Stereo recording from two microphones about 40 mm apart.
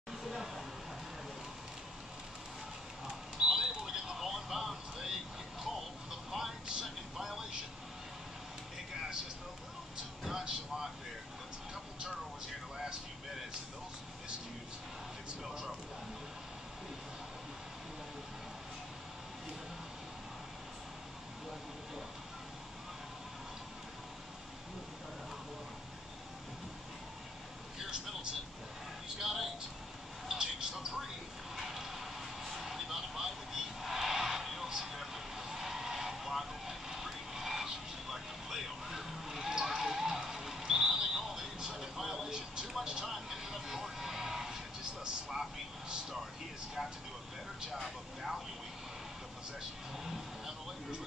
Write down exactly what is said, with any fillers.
Unable to get the ball in bounds. They called the five-second violation. Hey, guys, just a little too nonchalant there. That's a couple turnovers here in the last few minutes, and those miscues can spell trouble. Here's Middleton. He's got eight. Takes the three. Rebounded by McGee. You don't see that with a wide open three. It's usually like a layup. And they call the eight-second violation. Too much time getting up court. Just a sloppy start. He has got to do a better job of valuing the possession. And the Lakers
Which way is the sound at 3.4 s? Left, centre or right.
Centre.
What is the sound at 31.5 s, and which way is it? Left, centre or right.
Vehicle, centre.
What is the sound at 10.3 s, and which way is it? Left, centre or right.
Vehicle, centre.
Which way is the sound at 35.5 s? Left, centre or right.
Centre.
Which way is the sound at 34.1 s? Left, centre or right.
Centre.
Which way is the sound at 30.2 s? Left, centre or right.
Centre.